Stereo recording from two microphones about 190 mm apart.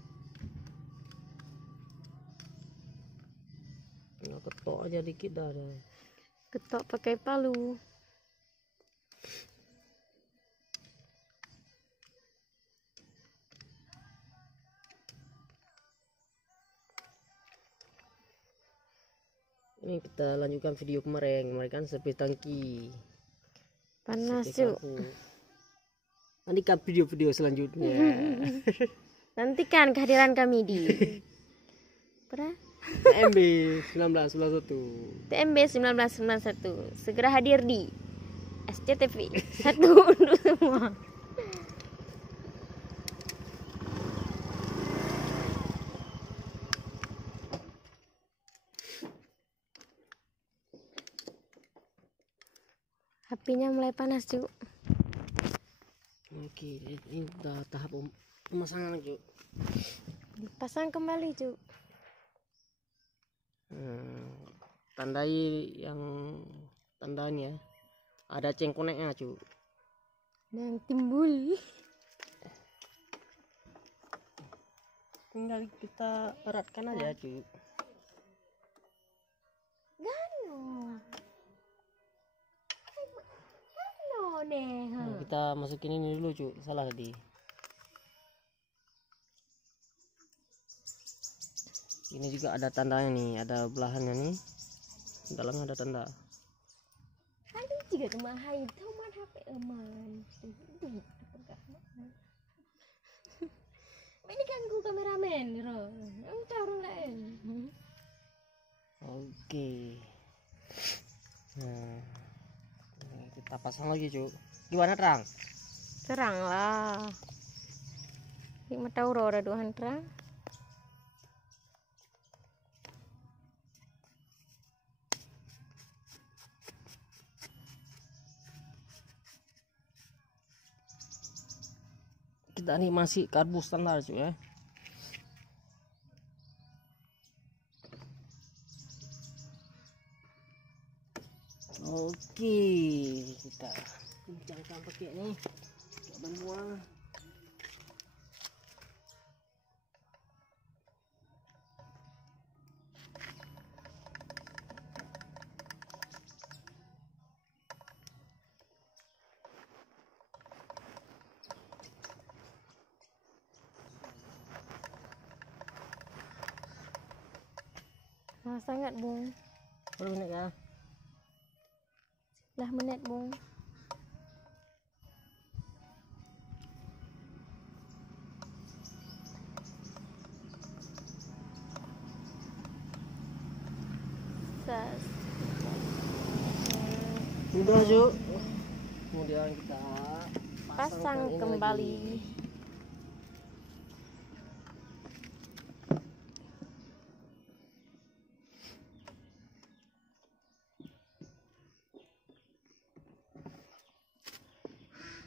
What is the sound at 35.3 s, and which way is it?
A woman's voice, 5° left (ahead or behind).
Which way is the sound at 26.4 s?
45° left (ahead or behind).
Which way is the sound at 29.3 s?
5° left (ahead or behind).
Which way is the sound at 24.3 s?
Centre (ahead or behind).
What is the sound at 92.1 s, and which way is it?
Speech, 55° left (ahead or behind).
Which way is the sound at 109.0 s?
35° left (ahead or behind).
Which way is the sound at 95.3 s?
35° left (ahead or behind).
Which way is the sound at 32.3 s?
10° left (ahead or behind).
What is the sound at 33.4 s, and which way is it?
Speech, 45° left (ahead or behind).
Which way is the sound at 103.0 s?
20° right (ahead or behind).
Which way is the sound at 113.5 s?
45° left (ahead or behind).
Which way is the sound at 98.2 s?
30° right (ahead or behind).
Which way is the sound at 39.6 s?
5° left (ahead or behind).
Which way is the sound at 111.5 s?
50° left (ahead or behind).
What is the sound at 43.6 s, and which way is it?
Vehicle, 10° right (ahead or behind).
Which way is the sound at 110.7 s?
50° left (ahead or behind).